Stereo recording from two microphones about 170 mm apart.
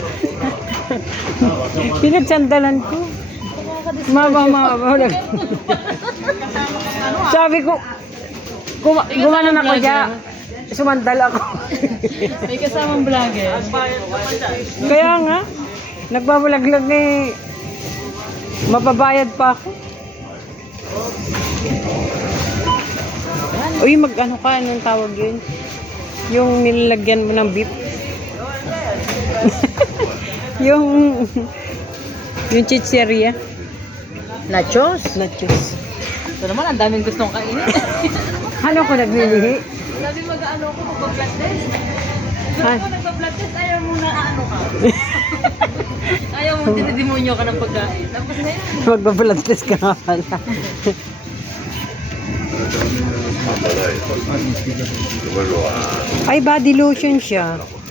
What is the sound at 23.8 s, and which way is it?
Speech, 45° left (ahead or behind).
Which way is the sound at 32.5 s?
75° left (ahead or behind).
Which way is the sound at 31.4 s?
55° left (ahead or behind).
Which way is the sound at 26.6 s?
45° left (ahead or behind).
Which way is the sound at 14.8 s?
35° left (ahead or behind).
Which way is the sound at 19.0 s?
30° left (ahead or behind).